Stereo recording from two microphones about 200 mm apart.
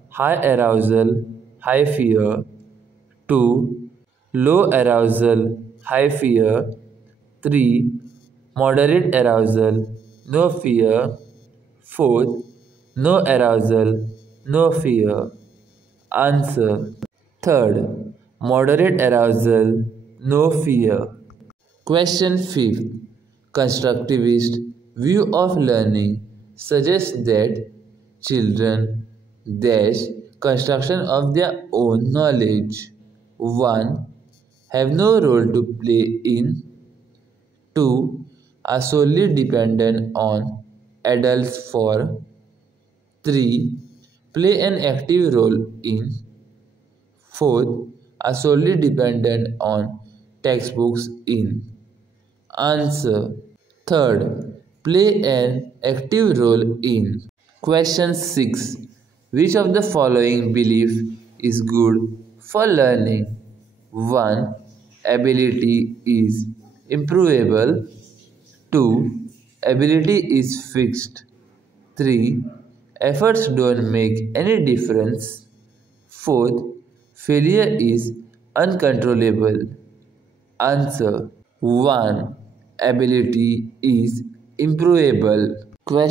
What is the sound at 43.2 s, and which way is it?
A man's voice, 15° right (ahead or behind).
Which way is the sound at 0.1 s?
10° right (ahead or behind).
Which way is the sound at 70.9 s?
5° left (ahead or behind).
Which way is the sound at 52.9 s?
15° right (ahead or behind).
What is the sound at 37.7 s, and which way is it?
A man's voice, 15° right (ahead or behind).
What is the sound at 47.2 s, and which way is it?
A man's voice, 15° right (ahead or behind).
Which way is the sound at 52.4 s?
20° right (ahead or behind).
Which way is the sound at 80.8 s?
10° right (ahead or behind).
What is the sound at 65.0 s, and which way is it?
A man's voice, 15° right (ahead or behind).